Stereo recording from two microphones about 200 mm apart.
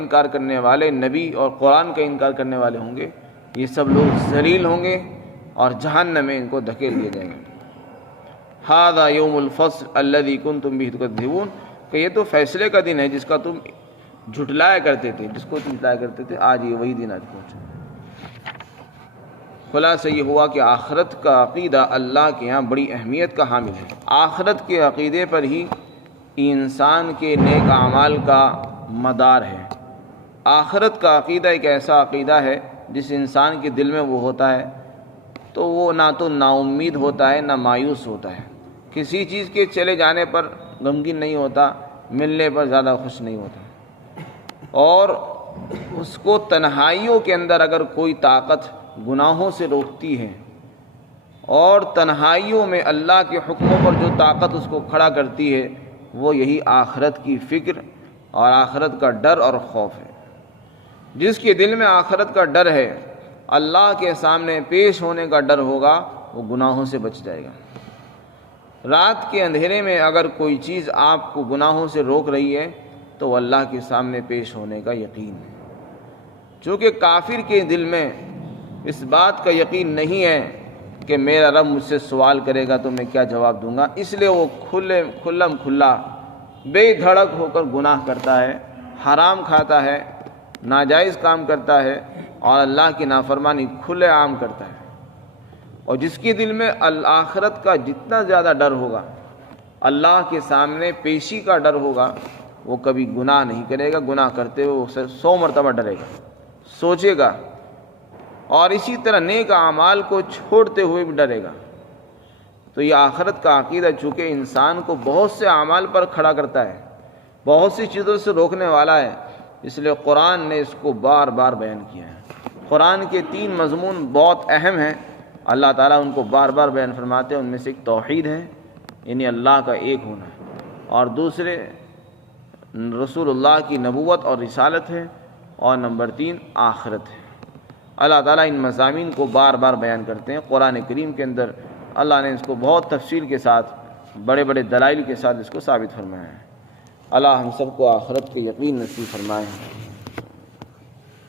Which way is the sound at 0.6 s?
70° left (ahead or behind).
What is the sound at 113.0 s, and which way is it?
A man's voice, 65° left (ahead or behind).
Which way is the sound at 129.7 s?
75° left (ahead or behind).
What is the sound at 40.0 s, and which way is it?
A man's voice, 65° left (ahead or behind).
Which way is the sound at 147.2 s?
45° left (ahead or behind).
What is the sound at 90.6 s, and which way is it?
A man's voice, 65° left (ahead or behind).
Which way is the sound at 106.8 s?
65° left (ahead or behind).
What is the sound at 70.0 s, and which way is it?
A man's voice, 65° left (ahead or behind).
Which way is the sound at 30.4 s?
70° left (ahead or behind).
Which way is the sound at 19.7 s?
65° left (ahead or behind).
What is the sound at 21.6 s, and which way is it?
A man's voice, 65° left (ahead or behind).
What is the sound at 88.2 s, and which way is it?
Speech, 90° left.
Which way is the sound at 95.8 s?
70° left (ahead or behind).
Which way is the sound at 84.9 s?
60° left (ahead or behind).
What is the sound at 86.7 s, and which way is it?
A man's voice, 65° left (ahead or behind).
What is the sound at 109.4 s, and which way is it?
Speech, 65° left (ahead or behind).